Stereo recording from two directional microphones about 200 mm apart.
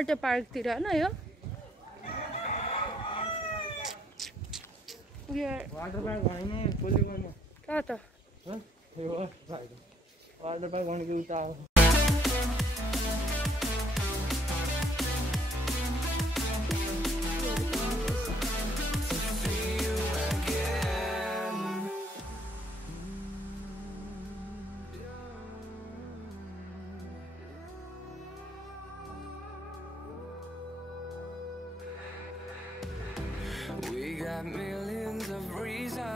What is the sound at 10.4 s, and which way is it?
Speech, 30° right (ahead or behind).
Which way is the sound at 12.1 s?
Centre (ahead or behind).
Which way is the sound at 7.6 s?
5° left (ahead or behind).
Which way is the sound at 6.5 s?
25° left (ahead or behind).